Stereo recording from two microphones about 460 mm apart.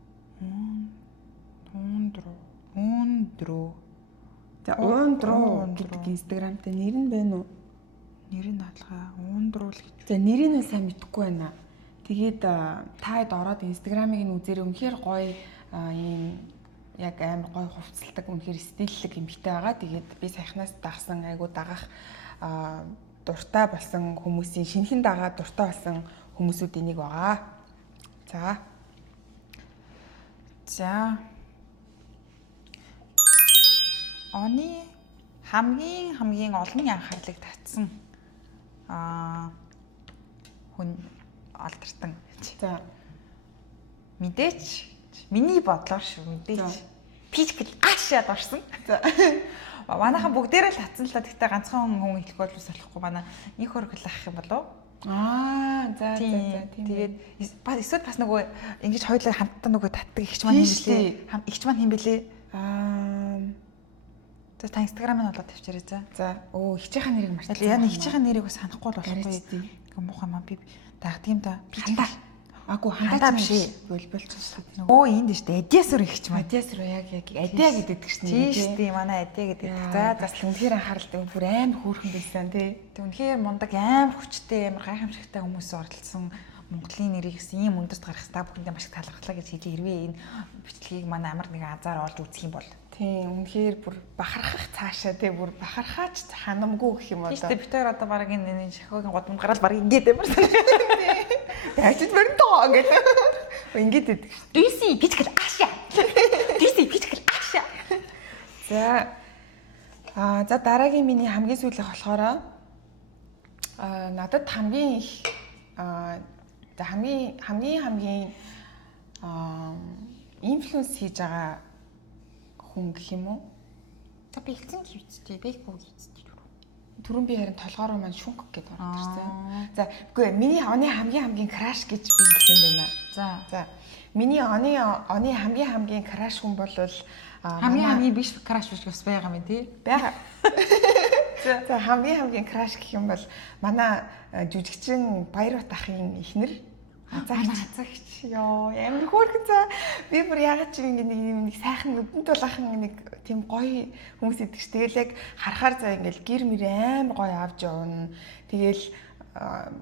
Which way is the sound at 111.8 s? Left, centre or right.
Right.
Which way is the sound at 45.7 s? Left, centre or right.
Left.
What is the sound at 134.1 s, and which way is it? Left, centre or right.
A woman's voice, right.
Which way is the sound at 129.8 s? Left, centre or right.
Right.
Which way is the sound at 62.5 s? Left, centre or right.
Right.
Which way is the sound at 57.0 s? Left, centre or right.
Left.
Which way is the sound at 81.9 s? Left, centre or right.
Right.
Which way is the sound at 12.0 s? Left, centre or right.
Right.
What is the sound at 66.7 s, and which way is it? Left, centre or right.
A woman's voice, right.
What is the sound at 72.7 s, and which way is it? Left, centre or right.
A woman's voice, right.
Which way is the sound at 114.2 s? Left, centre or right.
Right.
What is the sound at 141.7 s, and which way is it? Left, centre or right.
A woman's voice, right.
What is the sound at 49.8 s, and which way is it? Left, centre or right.
A woman's voice, left.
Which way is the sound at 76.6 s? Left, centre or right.
Right.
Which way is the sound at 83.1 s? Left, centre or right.
Left.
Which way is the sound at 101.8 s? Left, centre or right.
Right.